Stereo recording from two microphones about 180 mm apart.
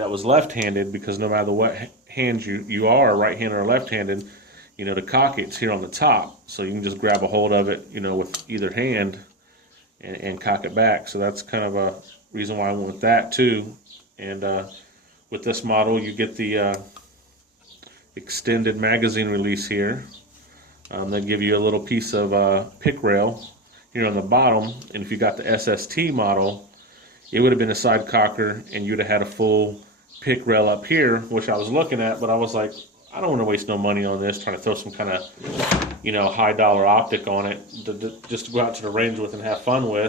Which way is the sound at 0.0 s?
30° right (ahead or behind).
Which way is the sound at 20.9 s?
60° right (ahead or behind).